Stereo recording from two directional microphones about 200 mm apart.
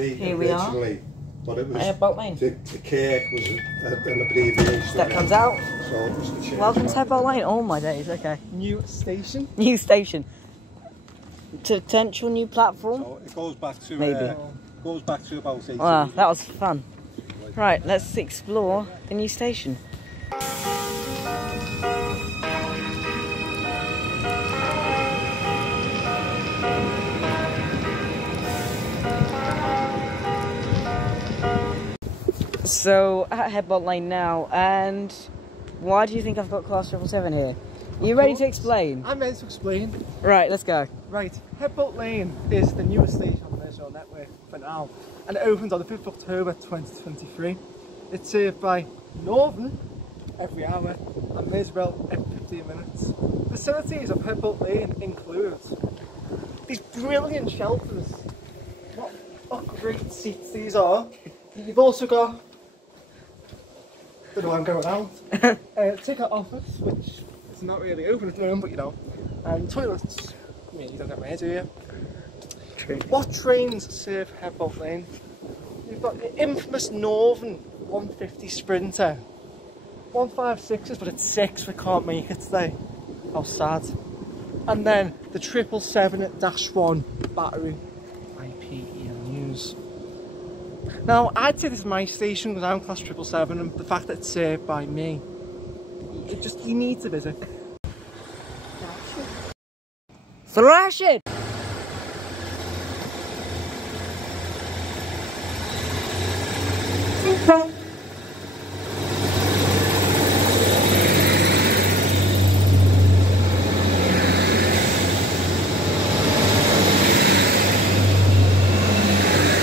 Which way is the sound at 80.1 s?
5° right (ahead or behind).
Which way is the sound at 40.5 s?
20° left (ahead or behind).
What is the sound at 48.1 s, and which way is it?
Speech, 5° right (ahead or behind).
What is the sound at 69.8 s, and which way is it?
Speech, 10° right (ahead or behind).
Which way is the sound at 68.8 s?
Centre (ahead or behind).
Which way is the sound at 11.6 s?
25° right (ahead or behind).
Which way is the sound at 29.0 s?
Centre (ahead or behind).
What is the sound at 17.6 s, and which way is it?
Speech, 5° left (ahead or behind).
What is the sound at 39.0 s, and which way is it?
Speech, 20° right (ahead or behind).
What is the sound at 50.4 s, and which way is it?
Speech, 40° right (ahead or behind).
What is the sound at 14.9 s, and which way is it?
Speech, 10° right (ahead or behind).